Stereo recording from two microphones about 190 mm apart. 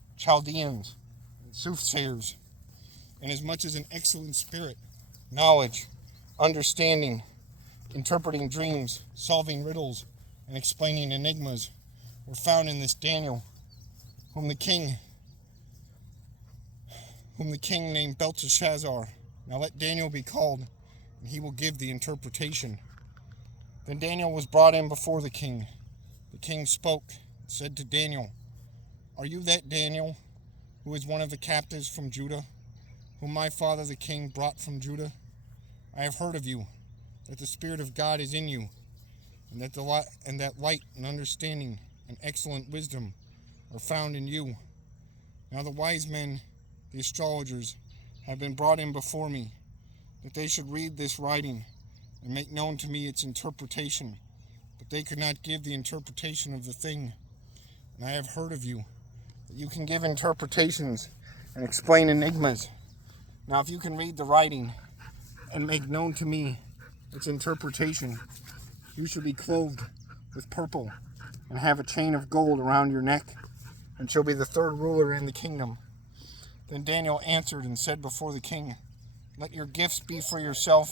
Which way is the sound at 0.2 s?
30° right (ahead or behind).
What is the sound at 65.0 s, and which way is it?
Dog, centre (ahead or behind).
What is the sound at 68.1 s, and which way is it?
Speech, centre (ahead or behind).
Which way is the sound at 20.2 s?
40° right (ahead or behind).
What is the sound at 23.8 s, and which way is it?
Speech, 35° right (ahead or behind).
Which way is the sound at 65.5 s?
25° right (ahead or behind).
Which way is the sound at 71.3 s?
20° right (ahead or behind).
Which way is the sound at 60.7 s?
20° right (ahead or behind).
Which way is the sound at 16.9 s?
35° right (ahead or behind).